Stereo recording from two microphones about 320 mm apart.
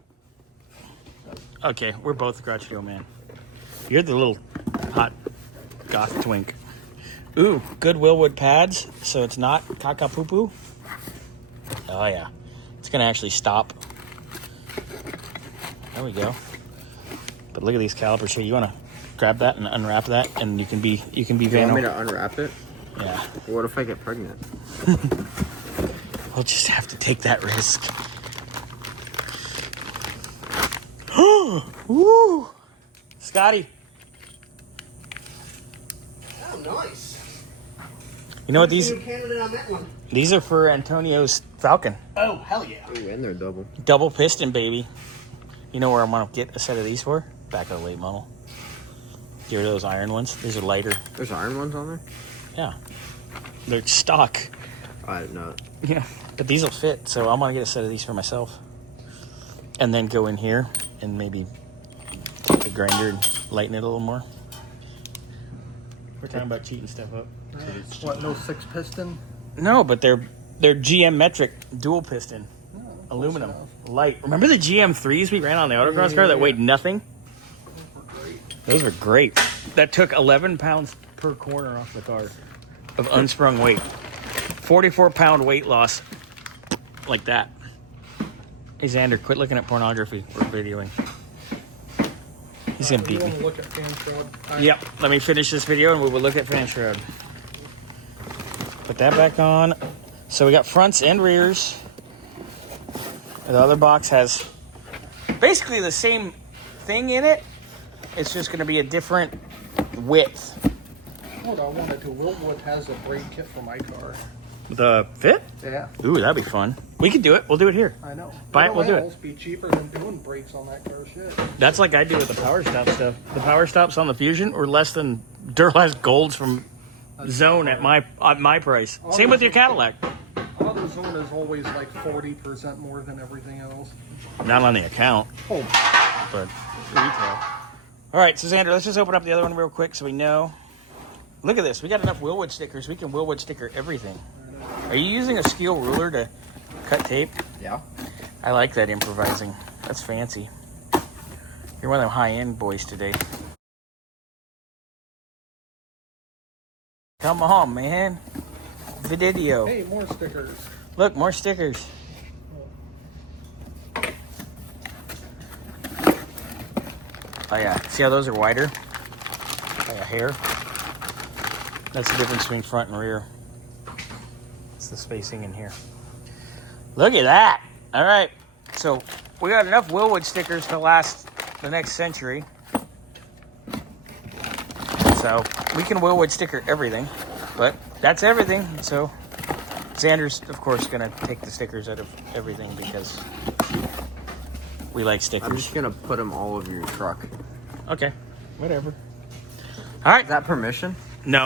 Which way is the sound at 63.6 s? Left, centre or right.
Centre.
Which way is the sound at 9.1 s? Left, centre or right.
Right.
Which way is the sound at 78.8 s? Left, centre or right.
Right.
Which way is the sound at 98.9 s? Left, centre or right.
Right.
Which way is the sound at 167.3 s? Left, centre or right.
Centre.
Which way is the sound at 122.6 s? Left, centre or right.
Right.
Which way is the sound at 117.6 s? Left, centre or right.
Right.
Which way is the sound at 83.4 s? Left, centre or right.
Right.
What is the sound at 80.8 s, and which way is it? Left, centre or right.
Speech, right.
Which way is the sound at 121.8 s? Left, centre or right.
Right.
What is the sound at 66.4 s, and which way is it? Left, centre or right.
Speech, right.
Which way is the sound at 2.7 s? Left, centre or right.
Right.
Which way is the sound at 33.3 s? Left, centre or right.
Right.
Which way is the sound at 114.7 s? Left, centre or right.
Right.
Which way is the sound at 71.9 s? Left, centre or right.
Right.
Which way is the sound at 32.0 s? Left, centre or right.
Centre.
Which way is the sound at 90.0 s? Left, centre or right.
Centre.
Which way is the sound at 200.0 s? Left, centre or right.
Centre.